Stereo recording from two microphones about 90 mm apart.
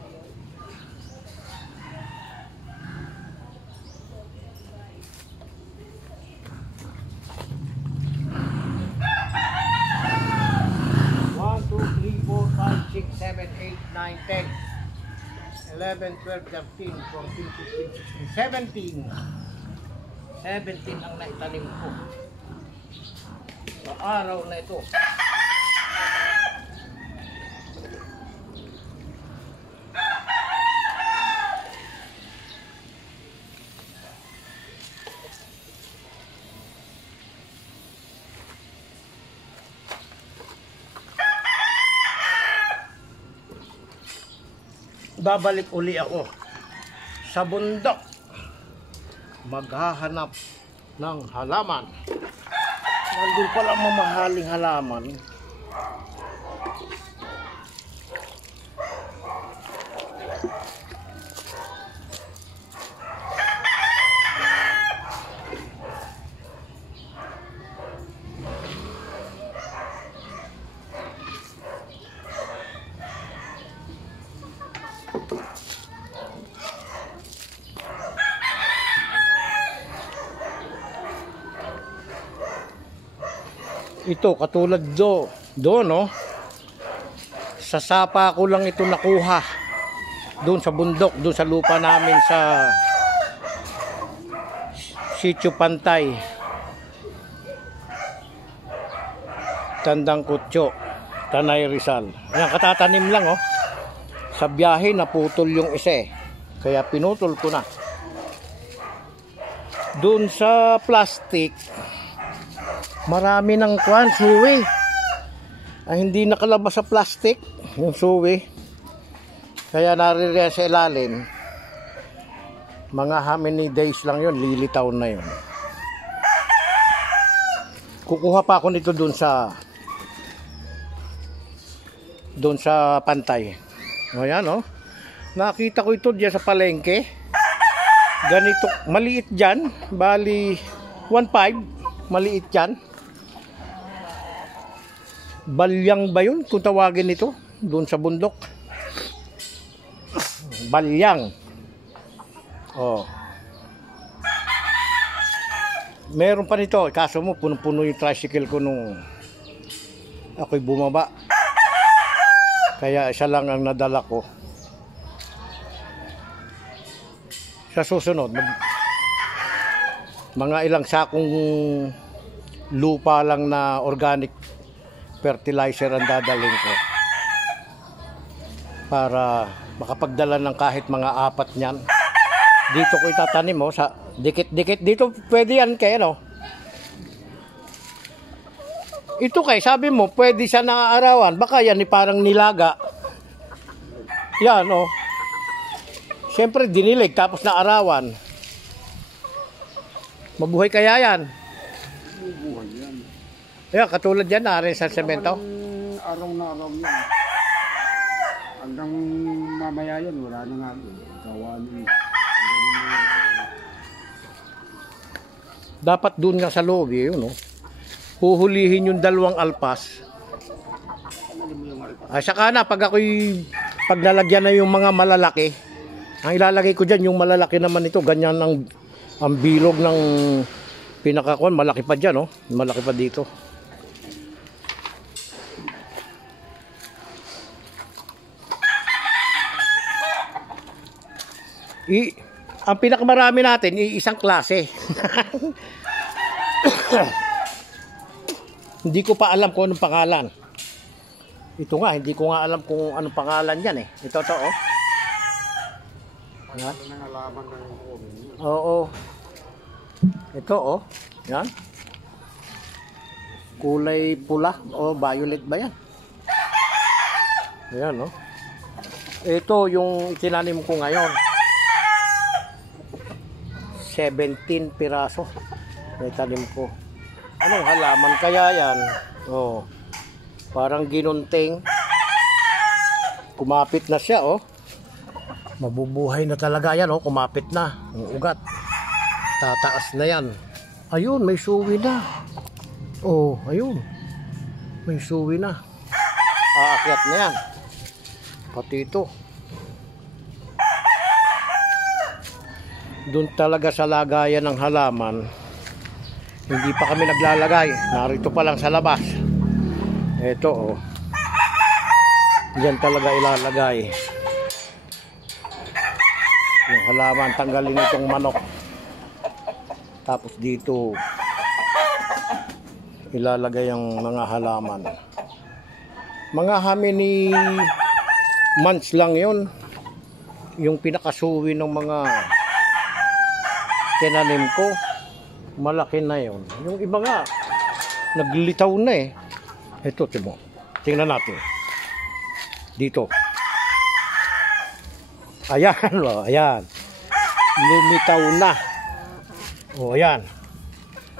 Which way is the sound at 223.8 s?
30° left (ahead or behind).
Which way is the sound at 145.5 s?
5° left (ahead or behind).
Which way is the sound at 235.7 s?
90° right.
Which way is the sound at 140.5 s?
5° right (ahead or behind).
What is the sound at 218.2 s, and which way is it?
Speech, 5° left (ahead or behind).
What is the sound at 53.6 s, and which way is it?
Speech, 10° left (ahead or behind).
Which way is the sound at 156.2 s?
Centre (ahead or behind).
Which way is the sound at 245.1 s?
10° left (ahead or behind).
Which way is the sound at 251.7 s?
45° left (ahead or behind).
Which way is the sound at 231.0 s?
5° right (ahead or behind).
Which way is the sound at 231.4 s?
15° left (ahead or behind).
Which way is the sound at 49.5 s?
10° left (ahead or behind).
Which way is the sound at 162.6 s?
5° left (ahead or behind).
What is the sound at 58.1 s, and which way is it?
Water, 45° right (ahead or behind).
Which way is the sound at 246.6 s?
25° left (ahead or behind).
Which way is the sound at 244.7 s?
45° left (ahead or behind).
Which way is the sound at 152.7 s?
10° left (ahead or behind).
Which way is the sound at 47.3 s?
10° left (ahead or behind).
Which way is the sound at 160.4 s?
10° right (ahead or behind).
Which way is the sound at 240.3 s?
20° right (ahead or behind).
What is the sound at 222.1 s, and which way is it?
Speech, 10° left (ahead or behind).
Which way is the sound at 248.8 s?
65° left (ahead or behind).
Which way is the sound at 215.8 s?
15° left (ahead or behind).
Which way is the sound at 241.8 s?
20° left (ahead or behind).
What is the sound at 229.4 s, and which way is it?
A man's voice, 25° left (ahead or behind).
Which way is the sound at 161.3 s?
10° right (ahead or behind).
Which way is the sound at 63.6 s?
Centre (ahead or behind).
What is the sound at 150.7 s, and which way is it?
Speech, 20° right (ahead or behind).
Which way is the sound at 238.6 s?
Centre (ahead or behind).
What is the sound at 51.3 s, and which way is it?
A man's voice, 5° left (ahead or behind).